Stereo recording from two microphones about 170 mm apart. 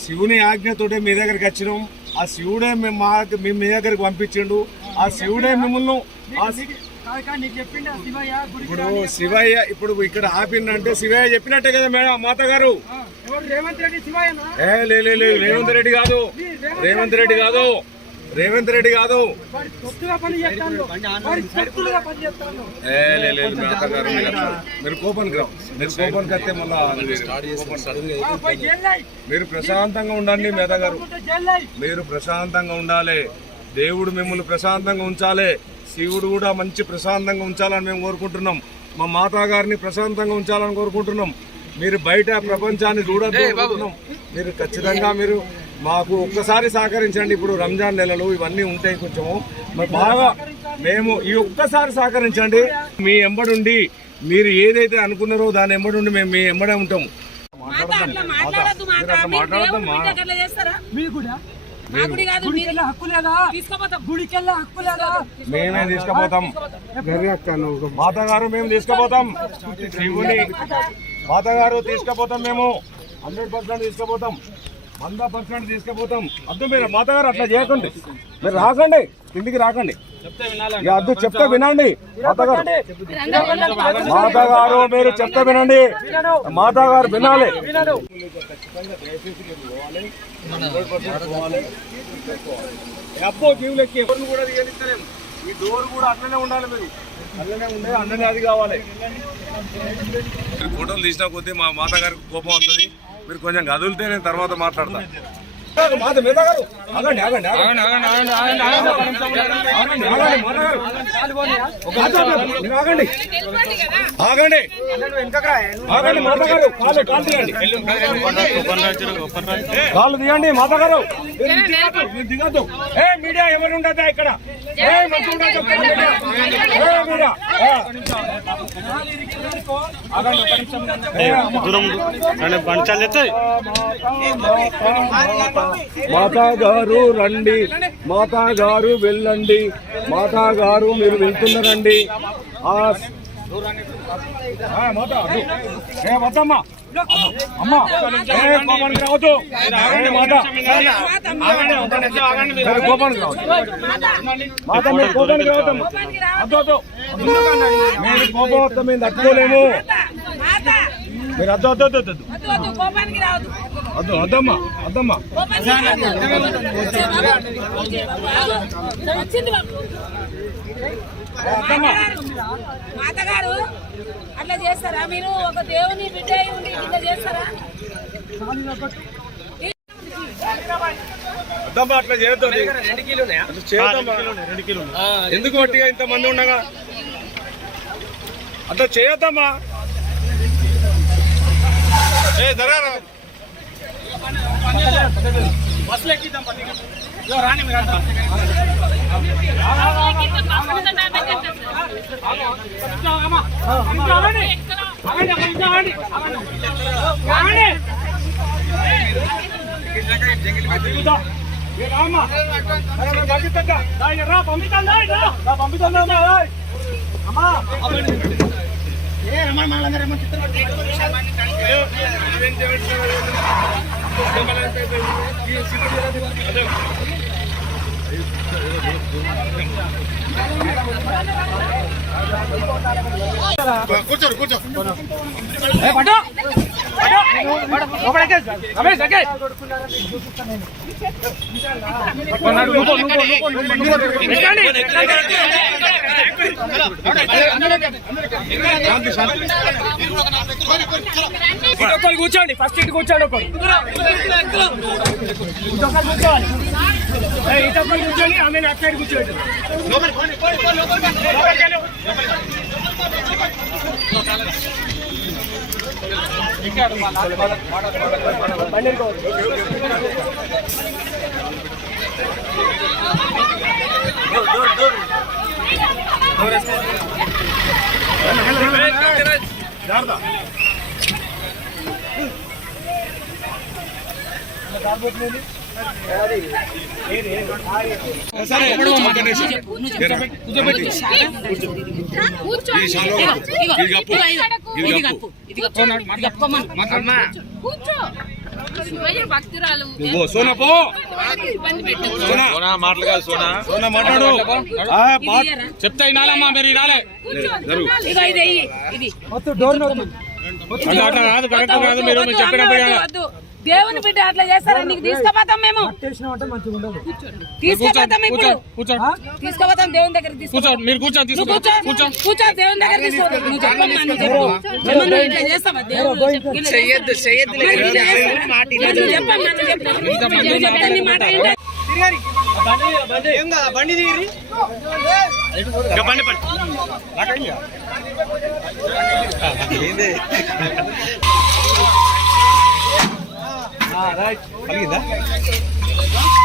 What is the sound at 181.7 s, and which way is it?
Speech, 35° right (ahead or behind).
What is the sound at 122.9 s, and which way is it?
A man's voice, 60° left (ahead or behind).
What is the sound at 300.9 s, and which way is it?
A man's voice, 30° left (ahead or behind).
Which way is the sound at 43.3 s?
5° right (ahead or behind).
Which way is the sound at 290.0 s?
70° left (ahead or behind).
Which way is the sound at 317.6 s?
65° left (ahead or behind).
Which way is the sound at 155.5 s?
50° left (ahead or behind).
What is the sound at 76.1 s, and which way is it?
A man's voice, 55° left (ahead or behind).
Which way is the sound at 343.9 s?
40° left (ahead or behind).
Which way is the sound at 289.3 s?
50° left (ahead or behind).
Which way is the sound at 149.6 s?
45° left (ahead or behind).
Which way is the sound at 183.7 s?
35° right (ahead or behind).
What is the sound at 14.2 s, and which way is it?
A man's voice, 65° left (ahead or behind).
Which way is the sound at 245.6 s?
45° left (ahead or behind).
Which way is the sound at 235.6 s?
70° left (ahead or behind).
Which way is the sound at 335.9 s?
5° left (ahead or behind).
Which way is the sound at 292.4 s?
30° left (ahead or behind).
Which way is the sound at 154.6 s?
40° left (ahead or behind).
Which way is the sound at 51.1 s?
50° left (ahead or behind).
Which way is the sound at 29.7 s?
55° left (ahead or behind).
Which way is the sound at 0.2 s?
45° left (ahead or behind).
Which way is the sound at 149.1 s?
60° left (ahead or behind).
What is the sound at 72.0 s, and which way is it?
Speech, 25° left (ahead or behind).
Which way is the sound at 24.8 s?
60° left (ahead or behind).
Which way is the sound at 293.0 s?
50° left (ahead or behind).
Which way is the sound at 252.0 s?
90° left.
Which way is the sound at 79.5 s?
40° left (ahead or behind).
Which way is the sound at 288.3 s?
50° left (ahead or behind).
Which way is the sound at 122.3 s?
75° left (ahead or behind).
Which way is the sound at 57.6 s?
30° left (ahead or behind).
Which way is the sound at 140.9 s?
70° left (ahead or behind).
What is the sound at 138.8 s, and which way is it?
Speech, 20° left (ahead or behind).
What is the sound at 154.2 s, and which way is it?
Speech, 50° left (ahead or behind).